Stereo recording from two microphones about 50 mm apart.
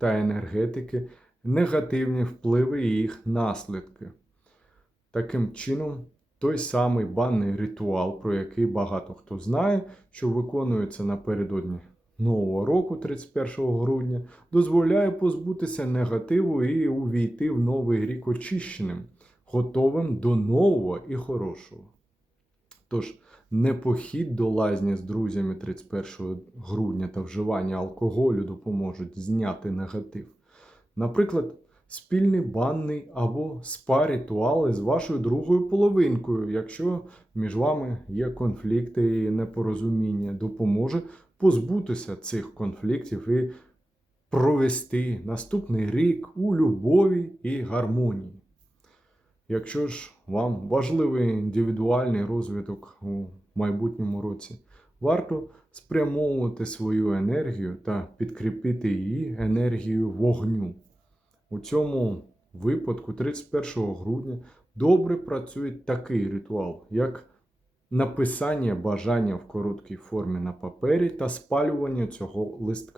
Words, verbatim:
та енергетики, негативні впливи і їх наслідки. Таким чином, той самий банний ритуал, про який багато хто знає, що виконується напередодні Нового року, тридцять першого грудня, дозволяє позбутися негативу і увійти в новий рік очищеним, готовим до нового і хорошого. Тож, не похід до лазні з друзями тридцять першого грудня та вживання алкоголю допоможуть зняти негатив. Наприклад, спільний банний або спа-ритуали з вашою другою половинкою, якщо між вами є конфлікти і непорозуміння, допоможе позбутися цих конфліктів і провести наступний рік у любові і гармонії. Якщо ж вам важливий індивідуальний розвиток у майбутньому році, варто спрямовувати свою енергію та підкріпити її енергією вогню. У цьому випадку тридцять першого грудня добре працює такий ритуал, як написання бажання в короткій формі на папері та спалювання цього листка.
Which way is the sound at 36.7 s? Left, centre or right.
Left.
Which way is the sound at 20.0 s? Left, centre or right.
Left.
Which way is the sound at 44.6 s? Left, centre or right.
Left.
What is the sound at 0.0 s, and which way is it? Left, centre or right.
Speech, centre.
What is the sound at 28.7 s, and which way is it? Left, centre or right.
Speech, left.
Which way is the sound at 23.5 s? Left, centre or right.
Left.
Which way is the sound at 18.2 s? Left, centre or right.
Left.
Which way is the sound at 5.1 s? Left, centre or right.
Centre.